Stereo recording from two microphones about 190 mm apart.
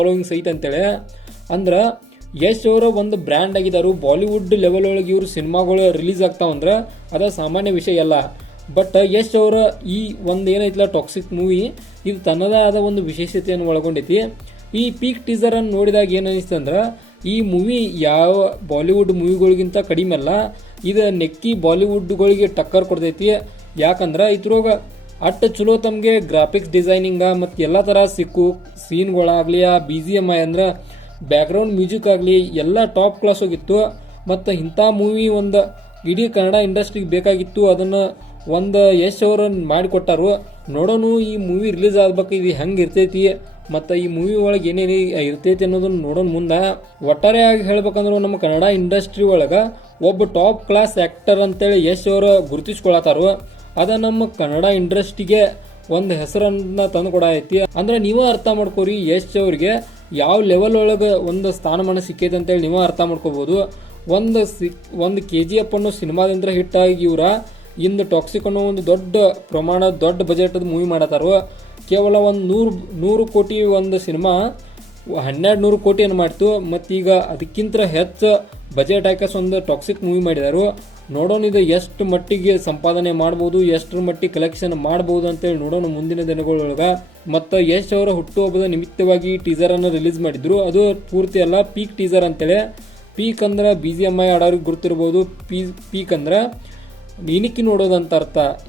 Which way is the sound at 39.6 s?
30° left (ahead or behind).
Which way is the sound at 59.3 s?
30° left (ahead or behind).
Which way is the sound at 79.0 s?
35° left (ahead or behind).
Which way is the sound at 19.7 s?
35° left (ahead or behind).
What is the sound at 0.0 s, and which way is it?
Speech, 35° left (ahead or behind).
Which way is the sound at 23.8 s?
35° left (ahead or behind).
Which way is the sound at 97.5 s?
30° left (ahead or behind).